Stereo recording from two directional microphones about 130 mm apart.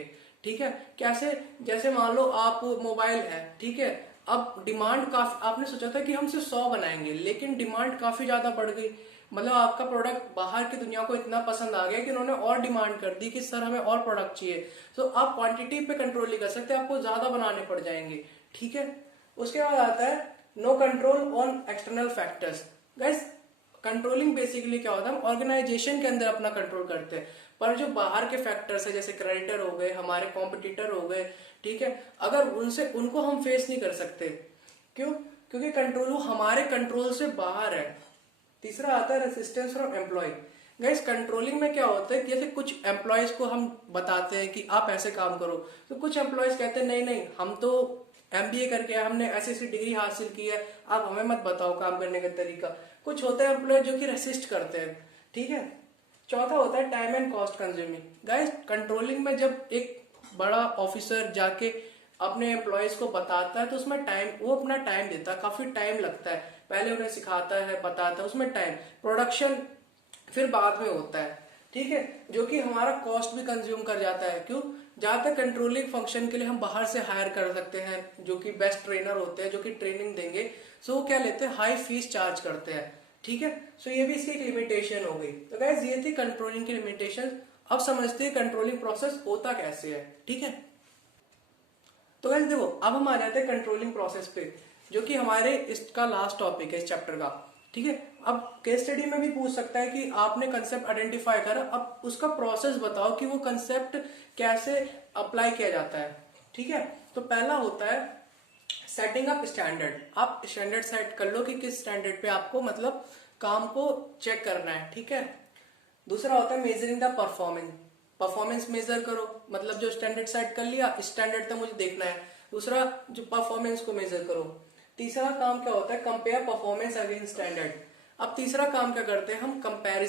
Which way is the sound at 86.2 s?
35° left (ahead or behind).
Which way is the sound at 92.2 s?
35° left (ahead or behind).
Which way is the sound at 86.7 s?
35° left (ahead or behind).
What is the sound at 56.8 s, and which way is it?
Speech, 35° left (ahead or behind).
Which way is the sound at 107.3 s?
35° left (ahead or behind).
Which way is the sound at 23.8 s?
35° left (ahead or behind).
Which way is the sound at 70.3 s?
35° left (ahead or behind).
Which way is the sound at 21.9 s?
35° left (ahead or behind).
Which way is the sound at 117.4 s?
40° left (ahead or behind).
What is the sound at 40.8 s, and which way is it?
Speech, 35° left (ahead or behind).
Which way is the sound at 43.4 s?
35° left (ahead or behind).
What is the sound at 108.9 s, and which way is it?
Speech, 35° left (ahead or behind).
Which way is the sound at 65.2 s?
35° left (ahead or behind).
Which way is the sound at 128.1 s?
35° left (ahead or behind).